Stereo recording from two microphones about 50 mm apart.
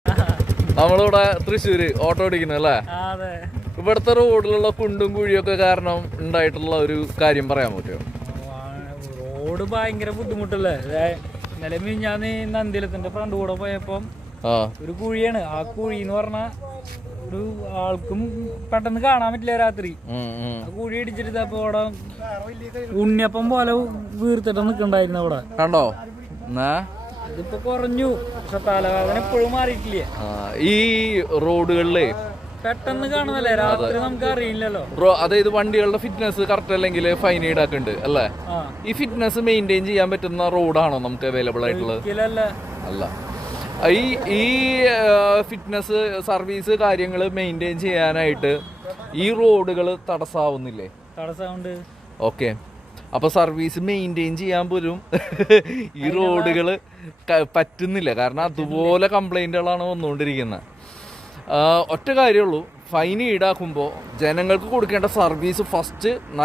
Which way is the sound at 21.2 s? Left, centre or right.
Centre.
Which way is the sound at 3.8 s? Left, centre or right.
Centre.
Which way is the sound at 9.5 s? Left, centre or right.
Centre.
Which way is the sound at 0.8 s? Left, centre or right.
Centre.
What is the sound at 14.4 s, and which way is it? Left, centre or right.
Speech, centre.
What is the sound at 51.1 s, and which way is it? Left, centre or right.
A man's voice, centre.